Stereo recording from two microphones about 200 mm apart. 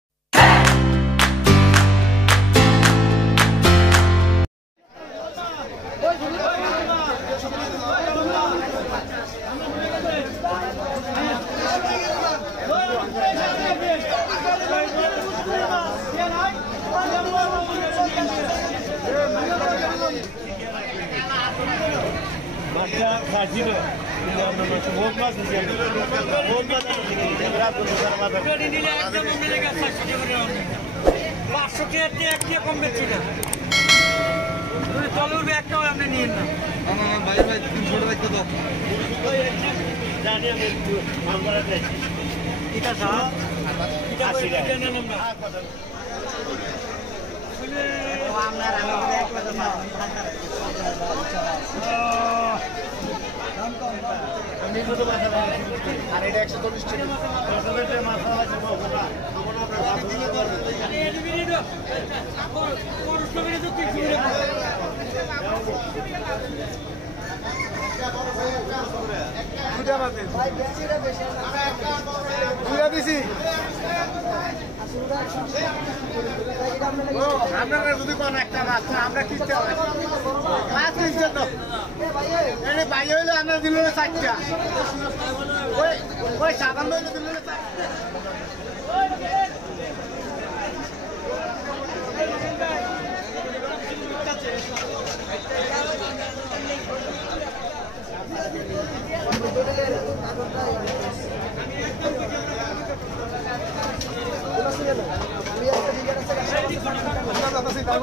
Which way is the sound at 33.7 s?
Centre (ahead or behind).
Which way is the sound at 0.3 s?
Centre (ahead or behind).